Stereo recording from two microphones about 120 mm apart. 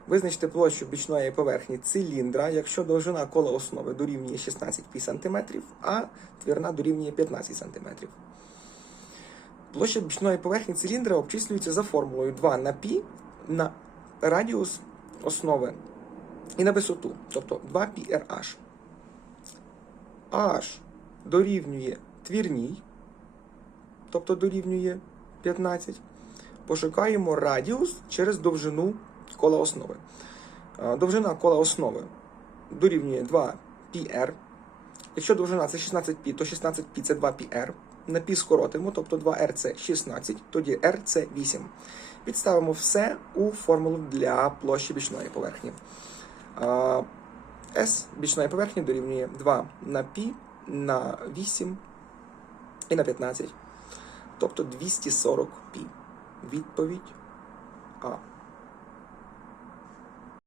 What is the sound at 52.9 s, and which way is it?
Speech, 40° left (ahead or behind).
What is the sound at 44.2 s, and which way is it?
Speech, 40° left (ahead or behind).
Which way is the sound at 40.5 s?
40° left (ahead or behind).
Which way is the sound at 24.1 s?
40° left (ahead or behind).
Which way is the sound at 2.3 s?
40° left (ahead or behind).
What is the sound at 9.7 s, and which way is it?
Speech, 40° left (ahead or behind).